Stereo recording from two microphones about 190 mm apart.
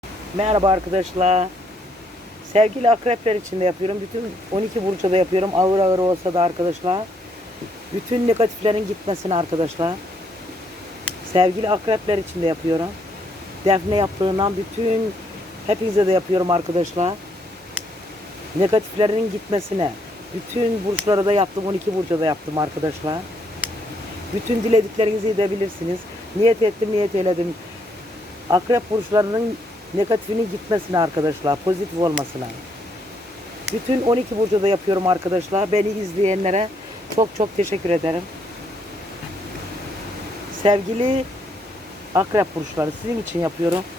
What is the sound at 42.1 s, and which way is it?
Speech, 15° right (ahead or behind).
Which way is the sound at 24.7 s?
30° right (ahead or behind).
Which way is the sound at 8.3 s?
30° right (ahead or behind).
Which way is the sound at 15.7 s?
30° right (ahead or behind).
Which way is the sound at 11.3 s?
25° right (ahead or behind).